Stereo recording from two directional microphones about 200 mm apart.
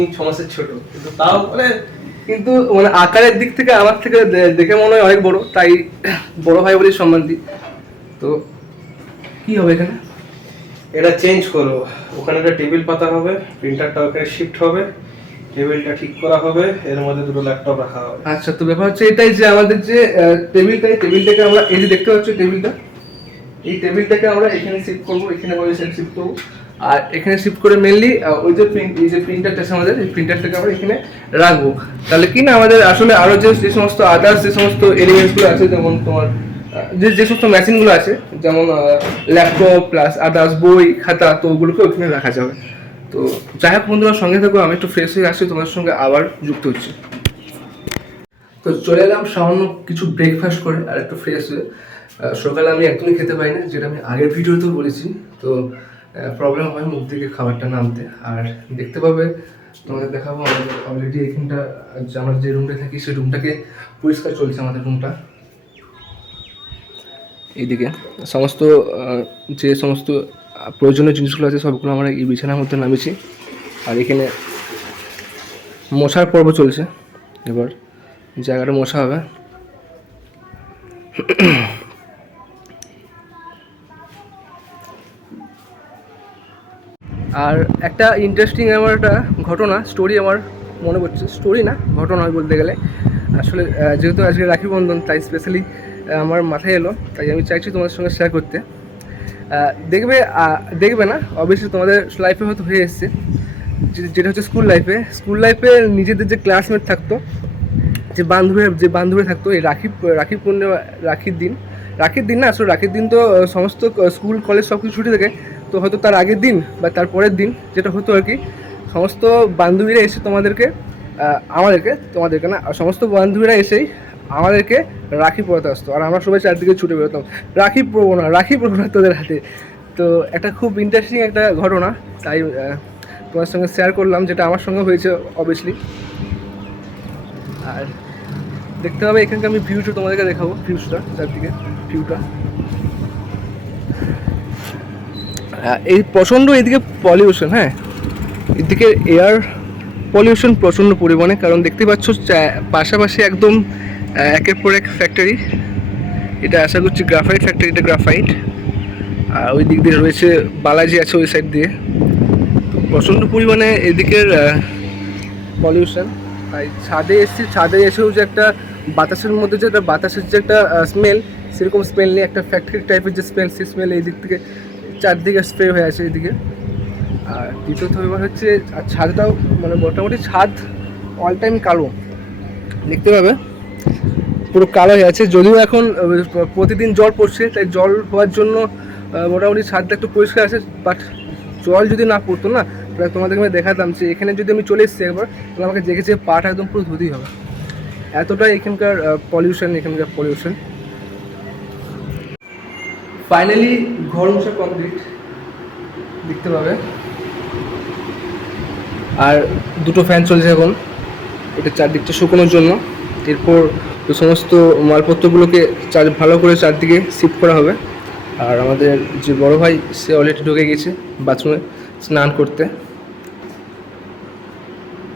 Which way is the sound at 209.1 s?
5° left (ahead or behind).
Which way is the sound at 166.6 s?
10° right (ahead or behind).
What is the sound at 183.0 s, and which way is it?
Speech, 40° right (ahead or behind).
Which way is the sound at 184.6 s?
Centre (ahead or behind).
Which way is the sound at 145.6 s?
Centre (ahead or behind).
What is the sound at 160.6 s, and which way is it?
Speech, 5° left (ahead or behind).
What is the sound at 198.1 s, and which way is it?
A man's voice, 10° right (ahead or behind).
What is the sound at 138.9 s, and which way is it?
Speech, 10° right (ahead or behind).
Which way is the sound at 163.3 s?
Centre (ahead or behind).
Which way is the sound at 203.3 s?
5° right (ahead or behind).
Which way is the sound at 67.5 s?
5° left (ahead or behind).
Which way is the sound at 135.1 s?
10° right (ahead or behind).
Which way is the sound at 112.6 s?
10° right (ahead or behind).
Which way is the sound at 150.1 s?
Centre (ahead or behind).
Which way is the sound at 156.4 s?
Centre (ahead or behind).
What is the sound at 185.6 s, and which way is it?
Speech, 25° right (ahead or behind).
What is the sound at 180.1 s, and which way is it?
Speech, 5° right (ahead or behind).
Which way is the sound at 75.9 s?
5° right (ahead or behind).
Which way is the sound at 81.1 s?
5° right (ahead or behind).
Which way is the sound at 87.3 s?
5° right (ahead or behind).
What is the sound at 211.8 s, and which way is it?
A man's voice, centre (ahead or behind).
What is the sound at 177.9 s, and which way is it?
Speech, 10° right (ahead or behind).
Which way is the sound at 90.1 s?
10° right (ahead or behind).